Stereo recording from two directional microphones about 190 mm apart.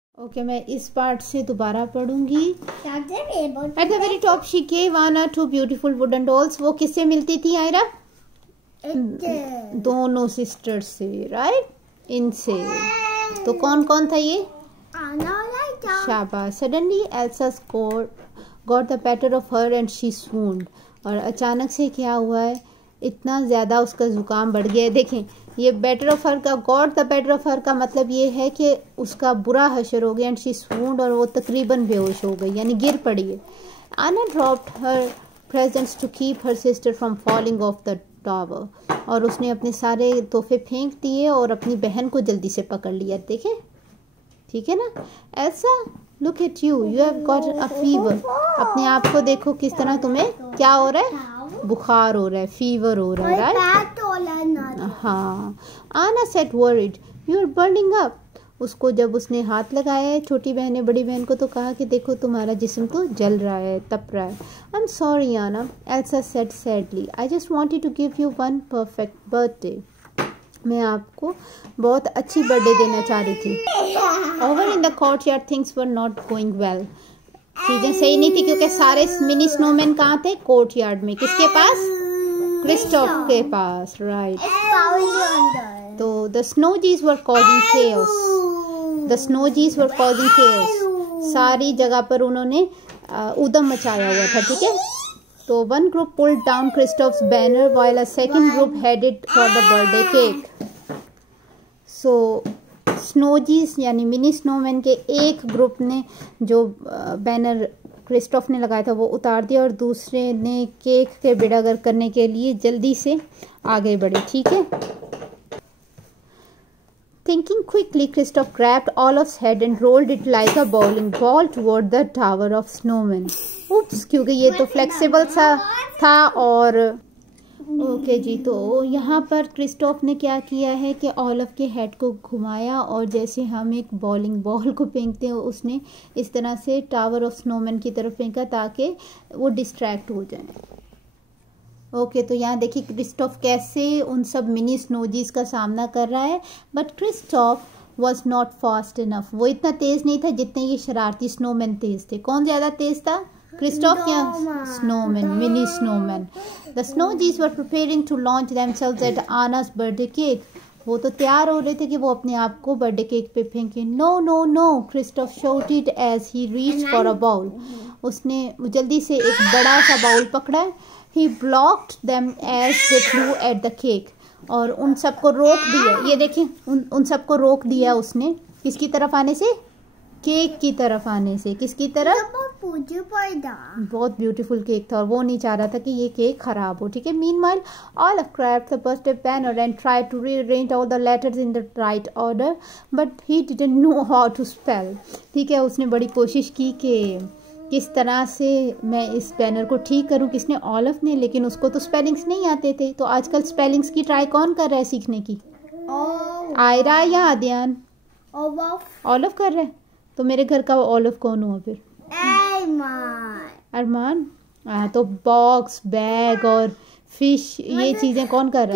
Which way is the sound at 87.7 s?
25° right (ahead or behind).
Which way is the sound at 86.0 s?
20° right (ahead or behind).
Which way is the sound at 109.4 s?
20° right (ahead or behind).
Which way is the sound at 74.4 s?
25° right (ahead or behind).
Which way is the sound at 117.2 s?
20° right (ahead or behind).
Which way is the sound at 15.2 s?
20° left (ahead or behind).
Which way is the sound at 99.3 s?
30° left (ahead or behind).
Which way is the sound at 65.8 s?
20° right (ahead or behind).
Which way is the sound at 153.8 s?
25° right (ahead or behind).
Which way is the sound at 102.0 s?
20° right (ahead or behind).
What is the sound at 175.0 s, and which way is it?
A woman's voice, 20° right (ahead or behind).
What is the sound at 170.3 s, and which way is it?
A woman's voice, 25° right (ahead or behind).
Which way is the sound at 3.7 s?
30° right (ahead or behind).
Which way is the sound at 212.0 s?
20° left (ahead or behind).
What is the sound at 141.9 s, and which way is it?
A woman's voice, 20° right (ahead or behind).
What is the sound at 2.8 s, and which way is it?
A child's voice, 30° left (ahead or behind).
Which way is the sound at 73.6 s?
35° left (ahead or behind).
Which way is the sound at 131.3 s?
25° right (ahead or behind).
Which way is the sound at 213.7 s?
35° right (ahead or behind).